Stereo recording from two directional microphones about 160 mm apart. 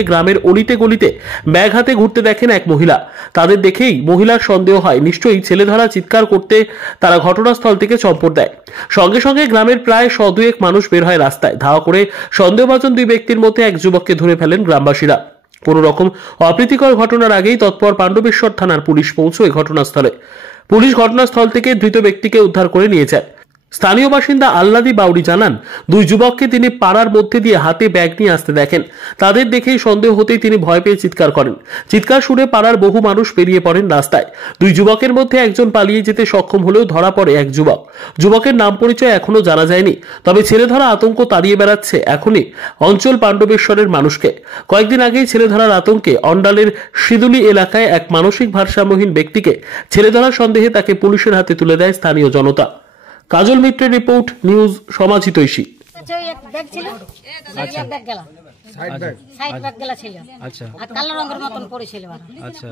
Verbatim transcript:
গ্রামের অলিতে গলিতে ব্যাগ হাতে ঘুরতে দেখেন এক মহিলা। তাদের দেখেই মহিলার সন্দেহ হয় নিশ্চয়ই ছেলেধরা চিৎকার করতে তারা ঘটনাস্থল থেকে চম্পট দেয়। সঙ্গে সঙ্গে গ্রামের প্রায় শদুয়েক মানুষ বের হয় রাস্তায়। ধাওয়া করে সন্দেহভাজন দুই ব্যক্তির মধ্যে এক যুবককে ধরে ফেলেন গ্রামবাসীরা। কোন রকম অপ্রীতিকর ঘটনার আগেই তৎপর পাণ্ডবেশ্বর থানার পুলিশ পৌঁছয় ঘটনাস্থলে। পুলিশ ঘটনাস্থল থেকে ধৃত ব্যক্তিকে উদ্ধার করে নিয়ে যায়। স্থানীয় বাসিন্দা আল্লাদি বাউরি জানান, দুই যুবককে তিনি পাড়ার মধ্যে দিয়ে হাতে ব্যাগ নিয়ে আসতে দেখেন। তাদের দেখেই সন্দেহ হতেই তিনি ভয় পেয়ে চিৎকার করেন। চিৎকার শুনে পাড়ার বহু মানুষ পেরিয়ে পড়েন রাস্তায়। দুই যুবকের মধ্যে একজন পালিয়ে যেতে সক্ষম হলেও ধরা পড়ে এক যুবক। যুবকের নাম পরিচয় এখনো জানা যায়নি, তবে ছেলে ধরা আতঙ্ক তাড়িয়ে বেড়াচ্ছে এখনই অঞ্চল পাণ্ডবেশ্বরের মানুষকে। কয়েকদিন আগেই ছেলে ধরার আতঙ্কে অন্ডালের সিদুলি এলাকায় এক মানসিক ভারসাম্যহীন ব্যক্তিকে ছেলে ধরার সন্দেহে তাকে পুলিশের হাতে তুলে দেয় স্থানীয় জনতা। কাজল মিত্রের রিপোর্ট, নিউজ সমাজ হিতৈষী। আচ্ছা এক ব্যাগ ছিল, সাইড ব্যাগ গেল, সাইড ব্যাগ সাইড ব্যাগ গেল ছিল। আচ্ছা আর কালো রঙের মতন পড়েছিল। আচ্ছা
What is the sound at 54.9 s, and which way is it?
Speech, 35° right (ahead or behind).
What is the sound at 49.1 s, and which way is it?
A man's voice, 20° right (ahead or behind).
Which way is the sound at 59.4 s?
5° left (ahead or behind).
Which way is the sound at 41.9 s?
20° right (ahead or behind).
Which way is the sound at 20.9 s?
20° right (ahead or behind).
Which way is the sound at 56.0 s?
10° left (ahead or behind).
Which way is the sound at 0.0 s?
15° right (ahead or behind).